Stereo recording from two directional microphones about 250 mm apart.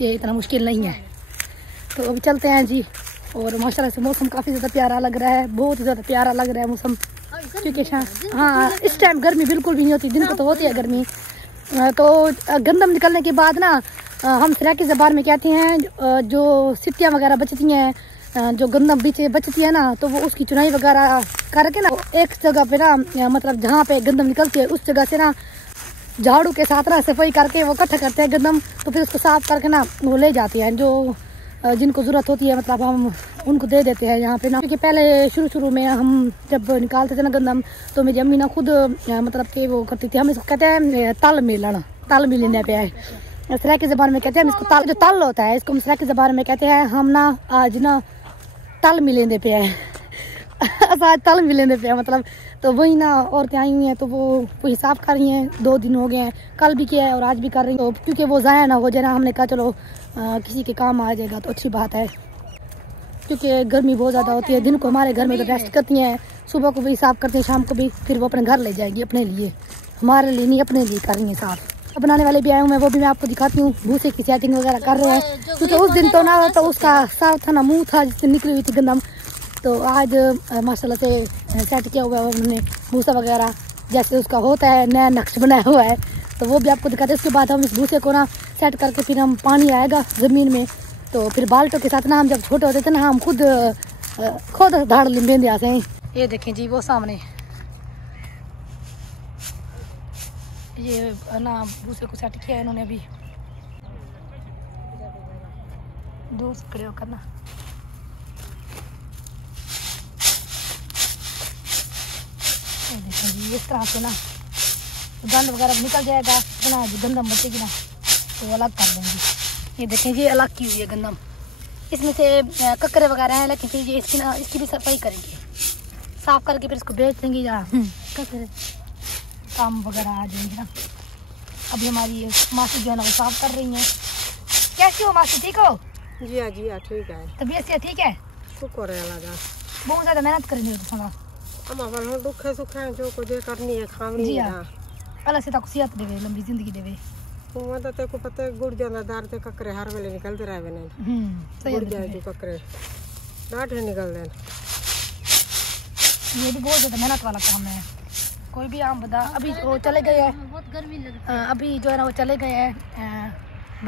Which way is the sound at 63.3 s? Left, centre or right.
Centre.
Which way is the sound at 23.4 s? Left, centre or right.
Centre.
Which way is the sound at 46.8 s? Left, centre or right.
Centre.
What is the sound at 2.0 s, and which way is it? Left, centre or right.
Speech, centre.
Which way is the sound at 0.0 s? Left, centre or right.
Centre.